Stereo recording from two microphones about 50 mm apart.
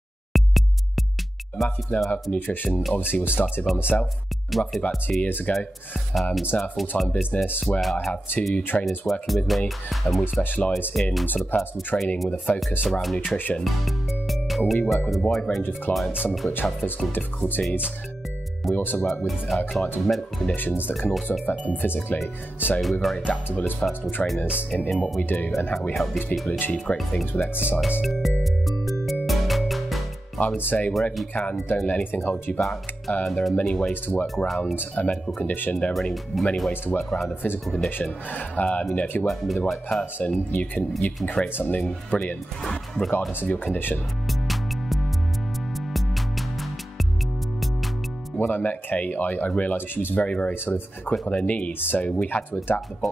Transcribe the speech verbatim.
Matthew Fennell Health and Nutrition obviously was started by myself roughly about two years ago. Um, it's now a full-time business where I have two trainers working with me, and we specialise in sort of personal training with a focus around nutrition. We work with a wide range of clients, some of which have physical difficulties. We also work with uh, clients with medical conditions that can also affect them physically. So we're very adaptable as personal trainers in, in what we do and how we help these people achieve great things with exercise. I would say wherever you can, don't let anything hold you back. Uh, there are many ways to work around a medical condition. There are many, many ways to work around a physical condition. Um, you know, if you're working with the right person, you can, you can create something brilliant regardless of your condition. When I met Kate, I, I realised she was very, very sort of quick on her knees, so we had to adapt the box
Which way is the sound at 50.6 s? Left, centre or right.
Left.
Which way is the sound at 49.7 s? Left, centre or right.
Left.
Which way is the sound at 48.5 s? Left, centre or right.
Left.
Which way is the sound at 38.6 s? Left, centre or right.
Left.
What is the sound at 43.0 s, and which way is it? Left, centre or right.
Speech, left.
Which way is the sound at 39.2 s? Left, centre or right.
Centre.